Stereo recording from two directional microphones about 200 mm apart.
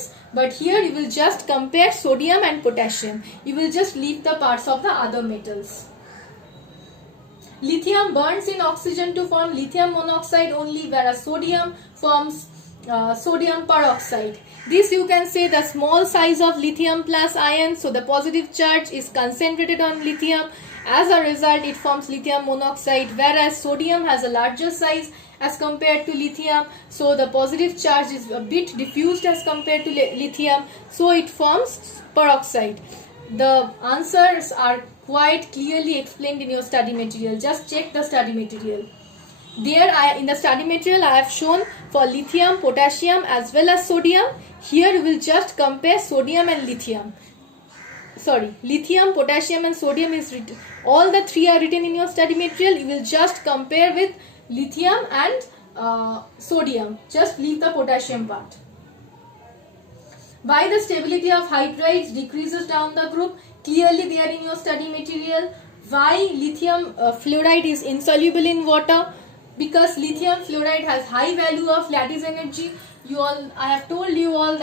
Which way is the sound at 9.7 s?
55° left (ahead or behind).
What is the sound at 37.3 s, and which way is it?
A woman's voice, 50° left (ahead or behind).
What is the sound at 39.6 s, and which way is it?
A woman's voice, 50° left (ahead or behind).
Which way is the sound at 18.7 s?
40° left (ahead or behind).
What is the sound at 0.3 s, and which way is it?
A woman's voice, 50° left (ahead or behind).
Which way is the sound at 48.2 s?
40° left (ahead or behind).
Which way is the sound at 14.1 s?
55° left (ahead or behind).